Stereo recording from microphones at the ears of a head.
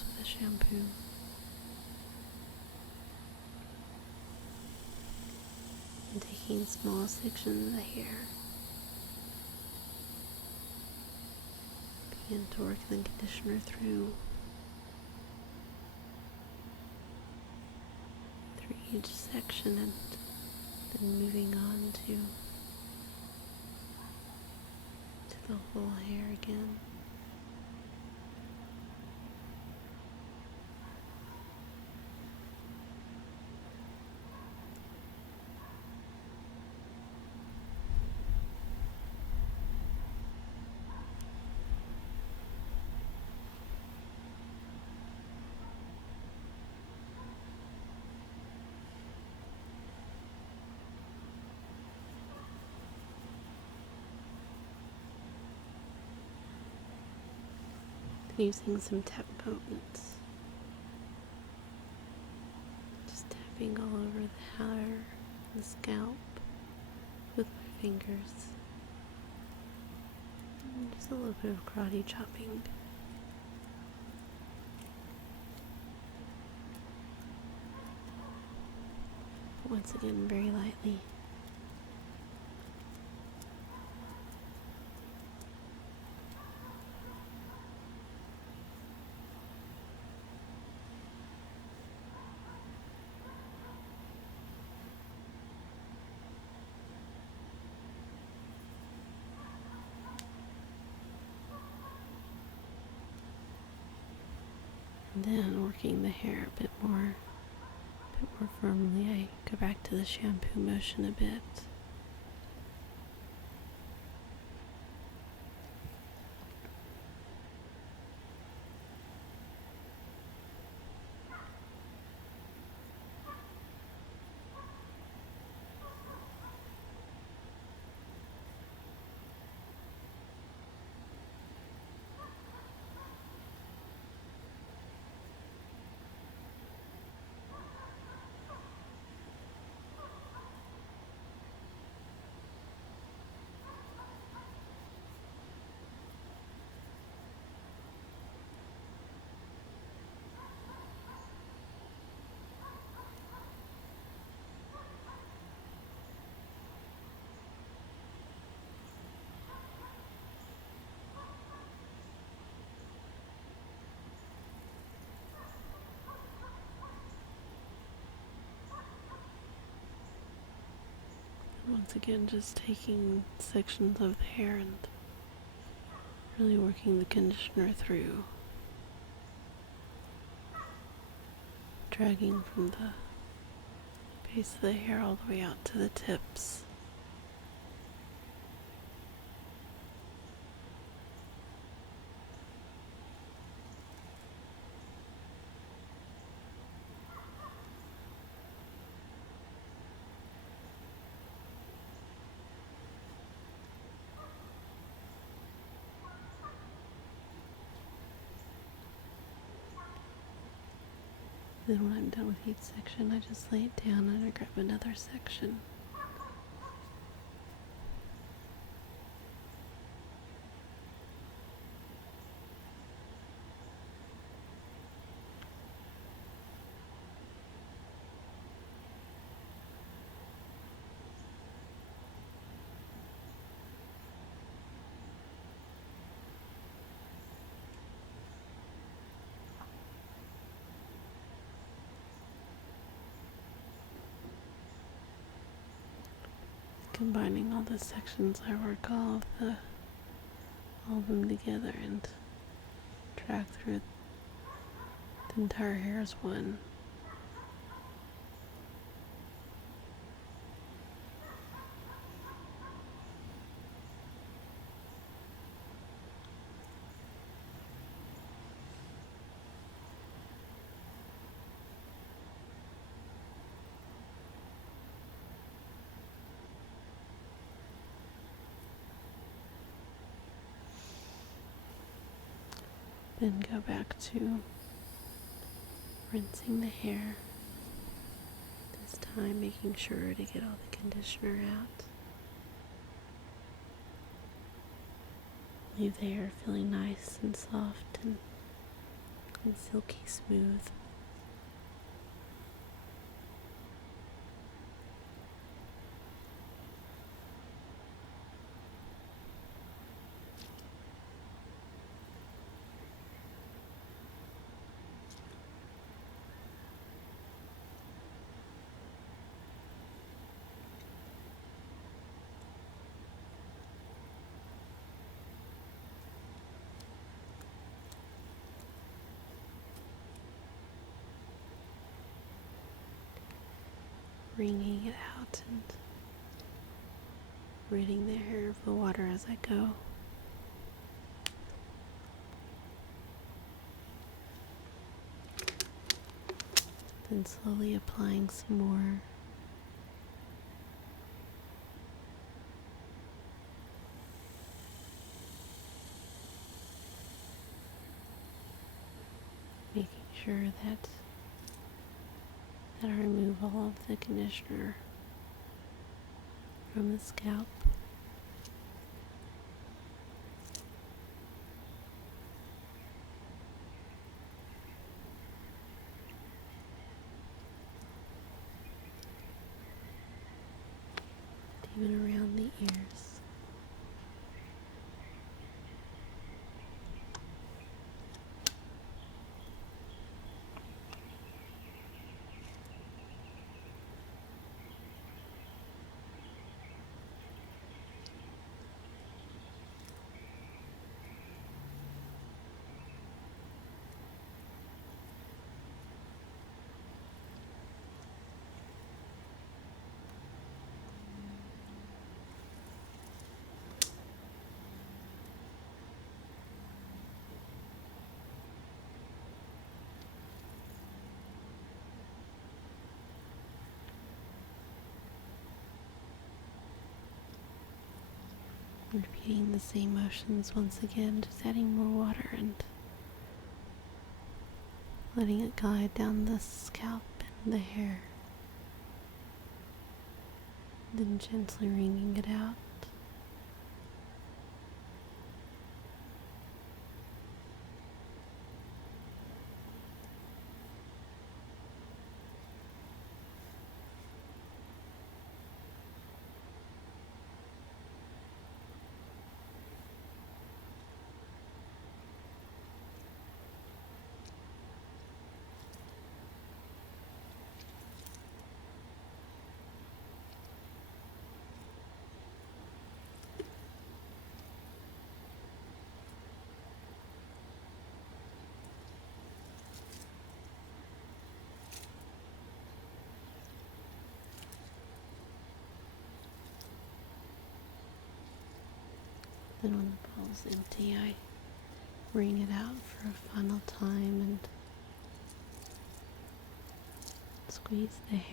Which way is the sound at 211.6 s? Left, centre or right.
Left.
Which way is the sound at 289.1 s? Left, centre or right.
Right.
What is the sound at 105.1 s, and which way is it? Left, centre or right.
Speech, left.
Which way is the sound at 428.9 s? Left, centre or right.
Left.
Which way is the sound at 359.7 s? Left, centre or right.
Left.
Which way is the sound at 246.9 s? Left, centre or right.
Left.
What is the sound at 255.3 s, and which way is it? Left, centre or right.
Speech, left.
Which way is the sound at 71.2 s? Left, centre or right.
Right.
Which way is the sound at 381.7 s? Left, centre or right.
Right.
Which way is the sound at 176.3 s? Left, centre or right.
Right.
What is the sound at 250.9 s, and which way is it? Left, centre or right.
Speech, left.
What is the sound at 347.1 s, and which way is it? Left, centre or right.
Speech, left.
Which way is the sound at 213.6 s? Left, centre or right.
Left.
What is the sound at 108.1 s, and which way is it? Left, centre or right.
Speech, left.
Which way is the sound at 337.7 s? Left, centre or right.
Right.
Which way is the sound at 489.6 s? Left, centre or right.
Left.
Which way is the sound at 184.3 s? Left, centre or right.
Right.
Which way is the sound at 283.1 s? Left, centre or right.
Left.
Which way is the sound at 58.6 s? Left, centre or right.
Right.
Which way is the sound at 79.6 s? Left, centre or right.
Right.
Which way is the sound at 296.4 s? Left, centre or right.
Left.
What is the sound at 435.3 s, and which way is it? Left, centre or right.
Speech, right.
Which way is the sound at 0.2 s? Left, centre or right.
Left.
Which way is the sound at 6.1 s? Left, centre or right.
Right.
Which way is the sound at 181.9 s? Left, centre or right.
Right.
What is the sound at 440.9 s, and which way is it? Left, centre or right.
Speech, right.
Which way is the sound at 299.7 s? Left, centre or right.
Left.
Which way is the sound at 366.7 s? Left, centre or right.
Left.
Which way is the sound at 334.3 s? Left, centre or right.
Right.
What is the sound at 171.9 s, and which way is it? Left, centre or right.
Speech, right.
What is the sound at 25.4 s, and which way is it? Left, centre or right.
Speech, left.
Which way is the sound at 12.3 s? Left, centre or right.
Right.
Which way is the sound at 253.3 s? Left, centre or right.
Left.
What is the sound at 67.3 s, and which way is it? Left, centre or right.
A woman's voice, left.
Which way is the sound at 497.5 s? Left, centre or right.
Left.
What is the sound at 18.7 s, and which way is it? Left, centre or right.
Speech, left.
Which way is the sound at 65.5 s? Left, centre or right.
Left.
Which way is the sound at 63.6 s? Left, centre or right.
Left.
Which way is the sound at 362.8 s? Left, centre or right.
Left.